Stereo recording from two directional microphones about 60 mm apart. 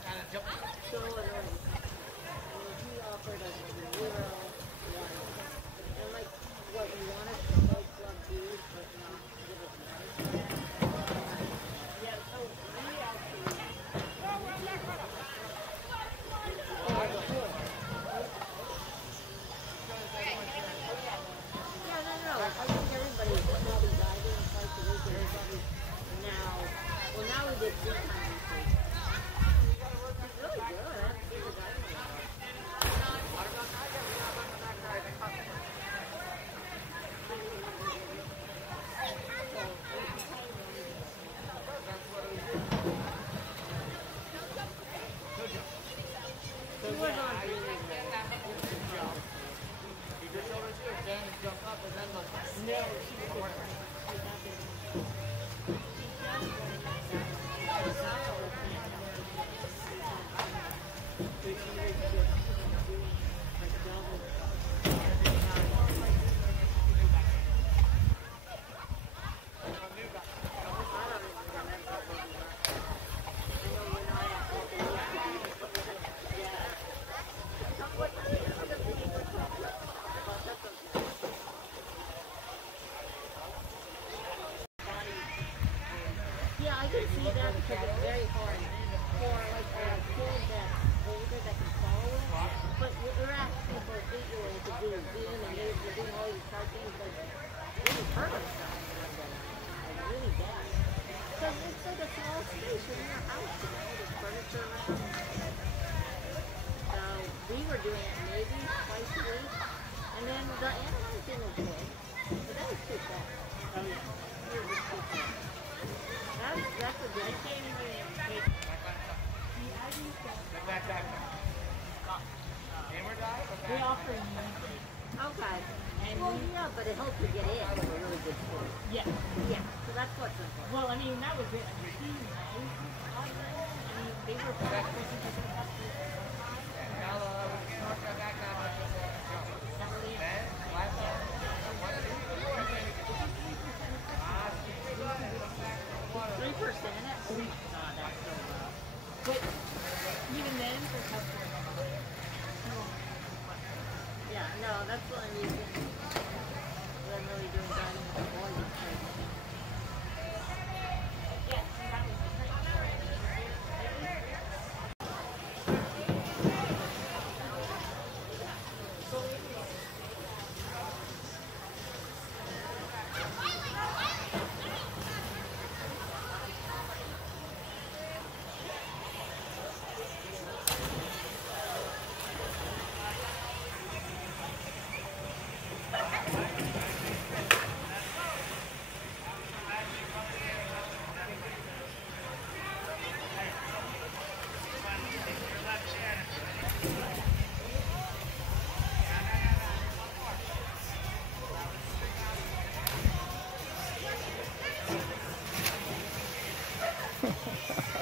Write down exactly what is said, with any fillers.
So, ano, he offered us a euro one. And like, what, you want us to smoke club beers, but not give us medicine? Yeah, so we actually... Yeah, no, no, I think everybody is probably diving twice a week, everybody now, well now we did three times a week. It's really good, I have to give the diving a lot. He was on T V. He just showed us here, Dan jumped up and then looked. No, she was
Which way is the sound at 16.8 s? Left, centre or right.
Centre.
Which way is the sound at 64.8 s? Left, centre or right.
Right.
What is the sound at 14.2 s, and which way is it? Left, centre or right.
Vehicle, right.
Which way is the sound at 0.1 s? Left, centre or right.
Right.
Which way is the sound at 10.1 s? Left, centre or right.
Right.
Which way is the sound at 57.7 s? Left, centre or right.
Right.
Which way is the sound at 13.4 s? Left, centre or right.
Right.